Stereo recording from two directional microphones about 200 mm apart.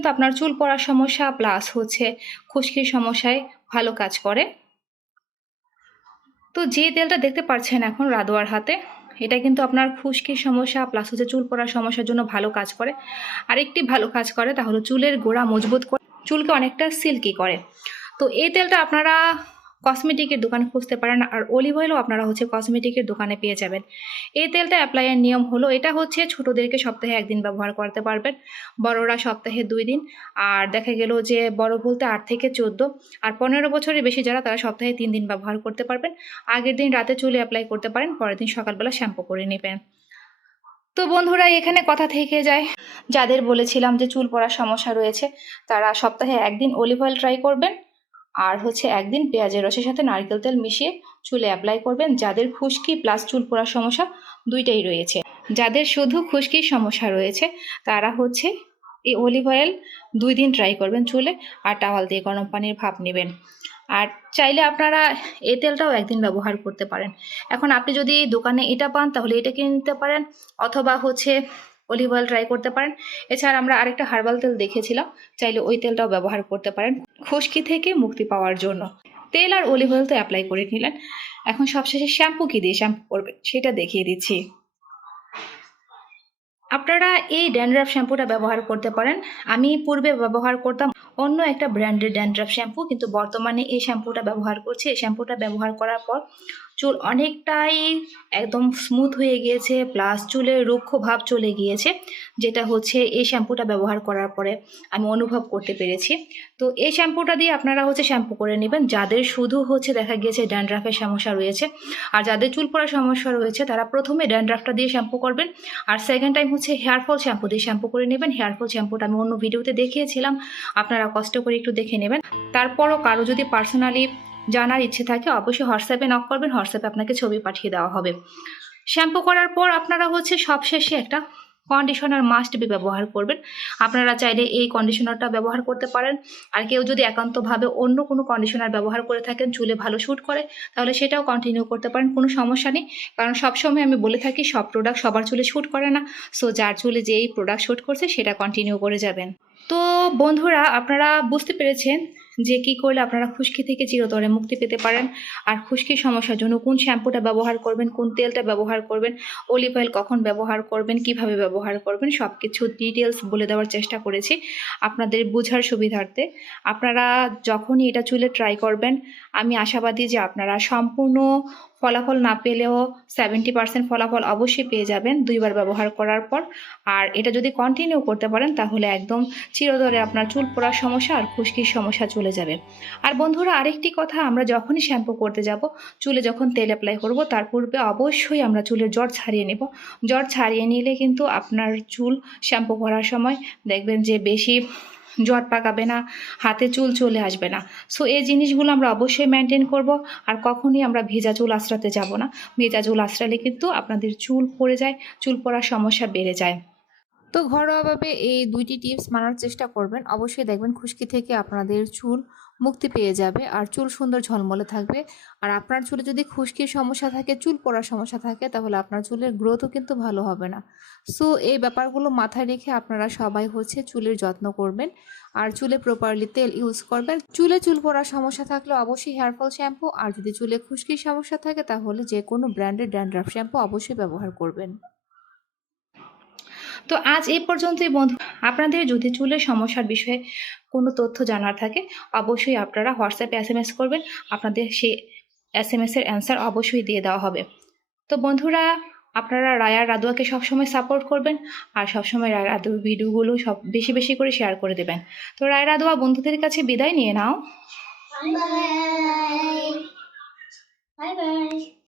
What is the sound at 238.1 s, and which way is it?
Speech, centre (ahead or behind).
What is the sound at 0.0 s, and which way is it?
Speech, centre (ahead or behind).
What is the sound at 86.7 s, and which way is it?
A woman's voice, centre (ahead or behind).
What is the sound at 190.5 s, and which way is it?
Speech, 5° left (ahead or behind).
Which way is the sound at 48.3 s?
5° left (ahead or behind).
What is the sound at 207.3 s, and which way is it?
Speech, 50° left (ahead or behind).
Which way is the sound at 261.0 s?
5° left (ahead or behind).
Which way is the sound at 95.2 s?
Centre (ahead or behind).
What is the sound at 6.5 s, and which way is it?
Speech, 5° left (ahead or behind).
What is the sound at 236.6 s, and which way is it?
Speech, centre (ahead or behind).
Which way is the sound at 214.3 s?
55° left (ahead or behind).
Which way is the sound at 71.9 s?
5° left (ahead or behind).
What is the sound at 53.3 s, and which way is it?
Speech, 5° left (ahead or behind).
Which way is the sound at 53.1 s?
10° right (ahead or behind).